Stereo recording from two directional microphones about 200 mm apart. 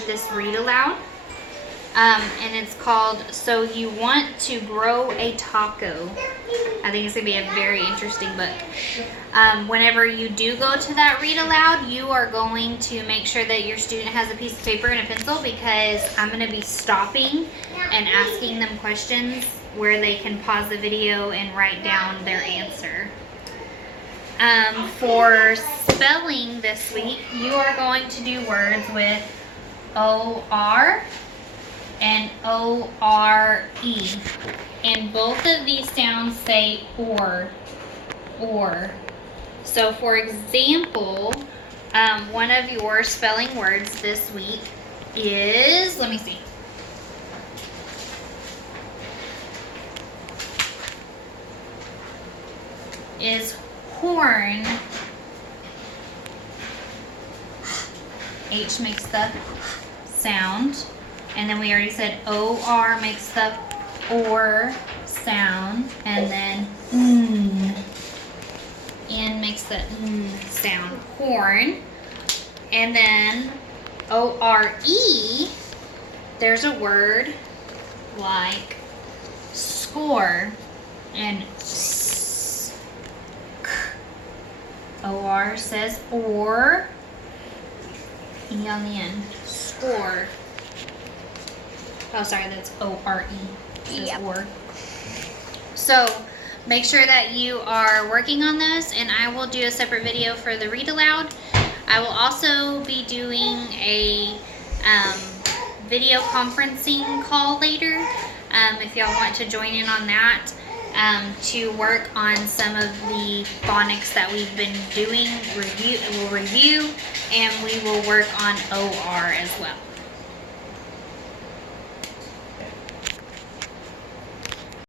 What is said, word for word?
this read aloud. Um, and it's called So You Want to Grow a Taco. I think it's going to be a very interesting book. Um, whenever you do go to that read aloud, you are going to make sure that your student has a piece of paper and a pencil, because I'm going to be stopping and asking them questions where they can pause the video and write down their answer. Um, for spelling this week, you are going to do words with O R and O R E. And both of these sounds say or, or. So for example, um, one of your spelling words this week is, let me see. Is horn. H makes the sound. And then we already said O R makes the or sound. And then N. N makes the N sound. Horn. And then O R E, there's a word like score. And S, K. O R says or. E on the end. Score. Oh, sorry, that's O R E. Yep. Or. So, make sure that you are working on those, and I will do a separate video for the read aloud. I will also be doing a um, video conferencing call later, um, if y'all want to join in on that, um, to work on some of the phonics that we've been doing. Review, we'll review, and we will work on O R as well.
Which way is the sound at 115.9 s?
10° left (ahead or behind).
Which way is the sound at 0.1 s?
10° left (ahead or behind).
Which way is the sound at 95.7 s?
15° left (ahead or behind).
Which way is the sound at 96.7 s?
15° left (ahead or behind).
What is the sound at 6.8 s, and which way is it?
A woman's voice, 10° left (ahead or behind).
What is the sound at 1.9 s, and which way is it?
A woman's voice, 5° left (ahead or behind).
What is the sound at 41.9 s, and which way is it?
A woman's voice, 5° left (ahead or behind).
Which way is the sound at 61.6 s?
5° left (ahead or behind).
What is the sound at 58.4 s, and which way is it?
A woman's voice, 15° left (ahead or behind).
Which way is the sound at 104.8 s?
10° left (ahead or behind).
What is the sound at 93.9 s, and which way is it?
A woman's voice, 5° right (ahead or behind).